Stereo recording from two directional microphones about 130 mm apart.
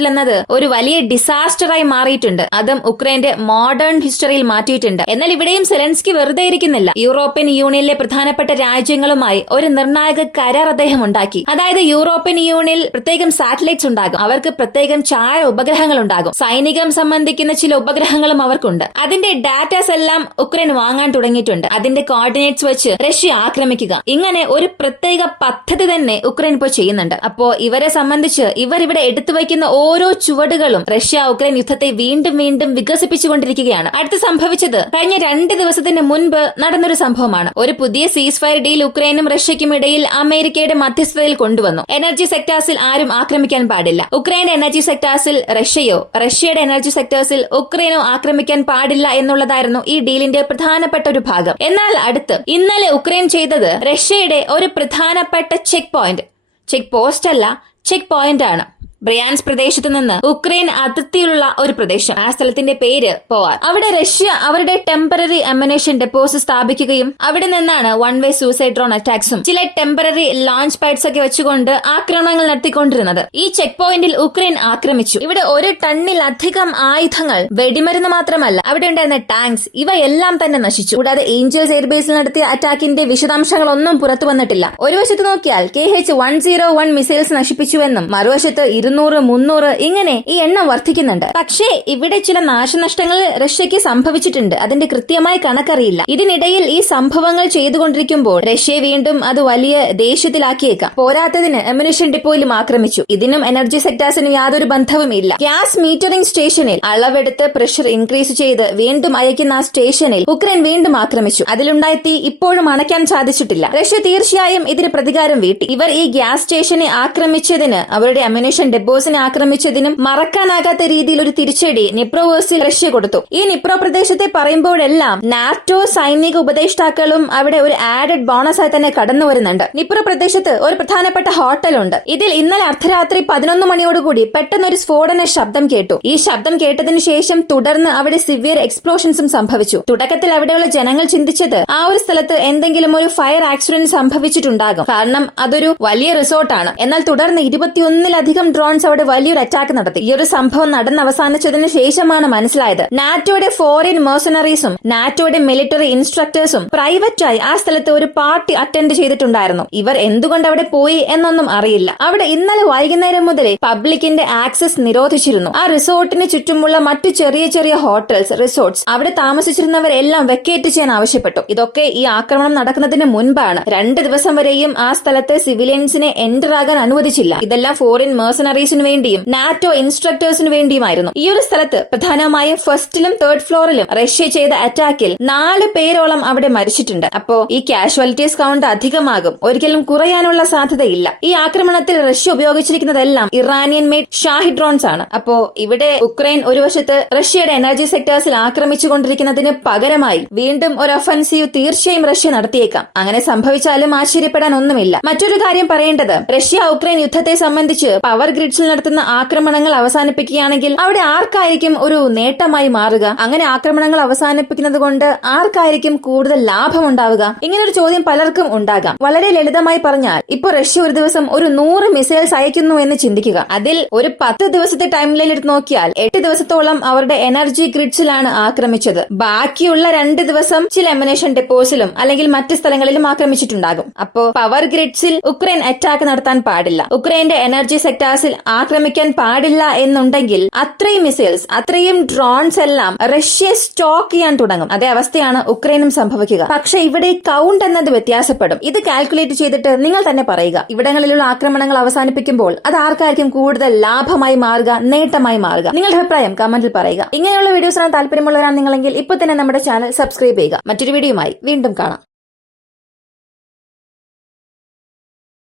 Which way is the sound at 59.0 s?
55° left (ahead or behind).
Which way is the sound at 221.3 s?
20° left (ahead or behind).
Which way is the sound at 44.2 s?
40° left (ahead or behind).